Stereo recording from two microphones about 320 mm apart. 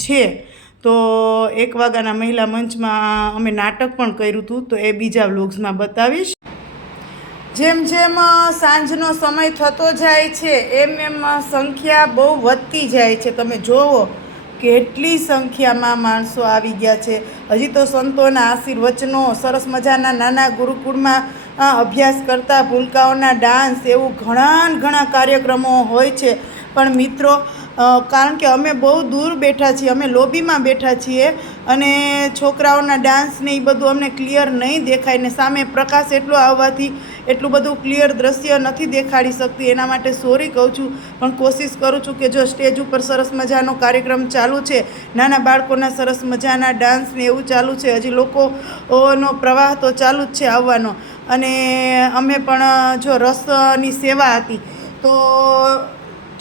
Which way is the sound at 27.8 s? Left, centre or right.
Centre.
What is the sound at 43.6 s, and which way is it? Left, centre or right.
Speech, centre.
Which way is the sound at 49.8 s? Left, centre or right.
Centre.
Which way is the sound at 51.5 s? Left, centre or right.
Left.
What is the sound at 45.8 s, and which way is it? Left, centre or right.
A man's voice, left.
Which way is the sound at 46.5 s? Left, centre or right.
Centre.